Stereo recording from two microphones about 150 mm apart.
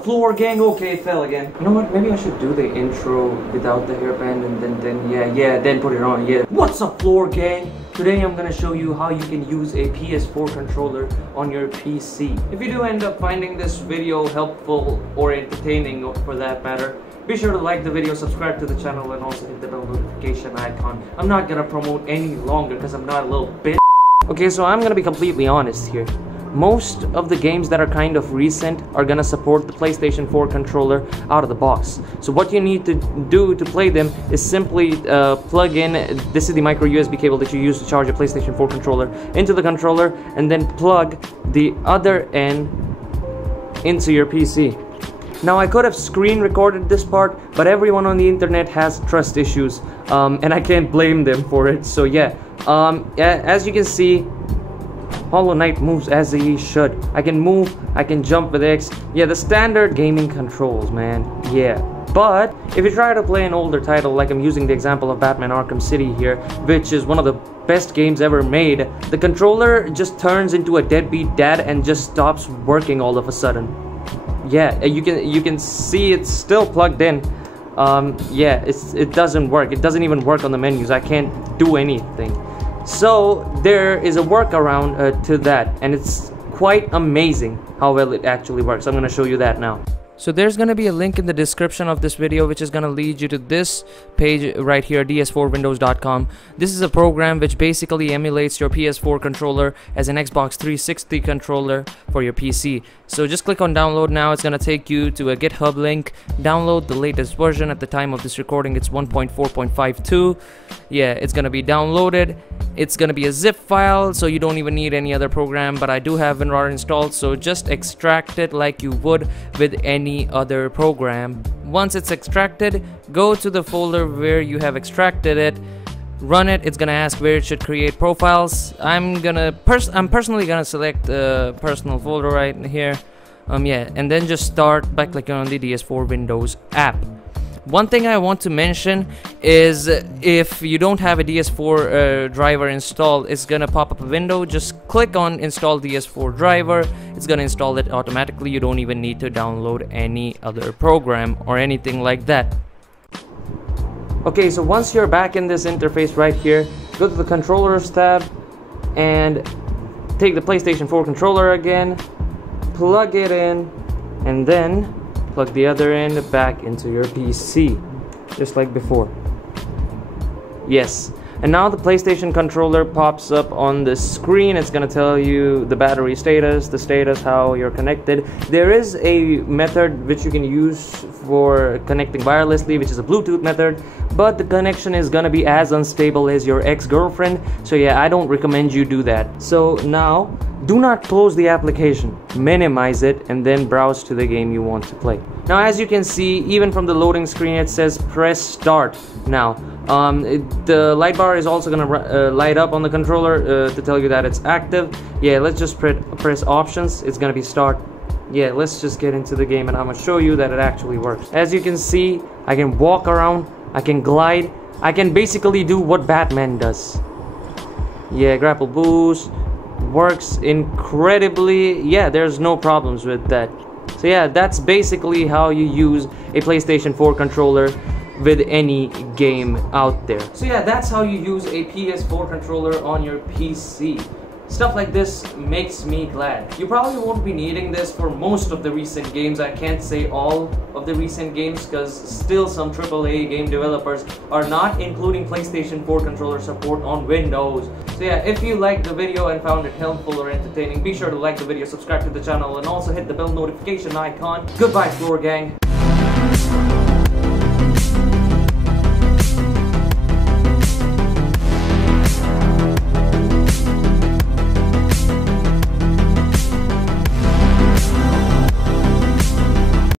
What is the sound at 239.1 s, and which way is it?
Speech, centre (ahead or behind).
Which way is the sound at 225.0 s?
Centre (ahead or behind).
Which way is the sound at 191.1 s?
5° right (ahead or behind).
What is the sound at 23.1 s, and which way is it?
Speech, centre (ahead or behind).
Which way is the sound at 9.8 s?
Centre (ahead or behind).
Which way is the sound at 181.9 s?
Centre (ahead or behind).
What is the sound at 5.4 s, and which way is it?
Speech, 5° left (ahead or behind).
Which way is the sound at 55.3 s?
10° right (ahead or behind).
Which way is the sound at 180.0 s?
20° right (ahead or behind).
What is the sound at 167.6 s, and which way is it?
Speech, 50° left (ahead or behind).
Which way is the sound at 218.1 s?
5° right (ahead or behind).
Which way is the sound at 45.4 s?
Centre (ahead or behind).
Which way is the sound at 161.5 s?
20° right (ahead or behind).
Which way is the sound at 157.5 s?
25° right (ahead or behind).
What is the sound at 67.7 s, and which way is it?
Speech, 5° right (ahead or behind).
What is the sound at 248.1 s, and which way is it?
Speech, centre (ahead or behind).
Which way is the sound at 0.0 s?
Centre (ahead or behind).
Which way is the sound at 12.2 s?
Centre (ahead or behind).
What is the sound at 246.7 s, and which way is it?
Speech, centre (ahead or behind).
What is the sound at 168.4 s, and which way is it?
Speech, 65° left (ahead or behind).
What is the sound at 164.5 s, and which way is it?
Speech, centre (ahead or behind).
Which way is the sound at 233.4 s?
Centre (ahead or behind).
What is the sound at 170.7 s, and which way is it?
Speech, centre (ahead or behind).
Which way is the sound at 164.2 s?
15° right (ahead or behind).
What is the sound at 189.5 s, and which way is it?
Speech, 30° right (ahead or behind).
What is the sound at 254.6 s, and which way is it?
Music, centre (ahead or behind).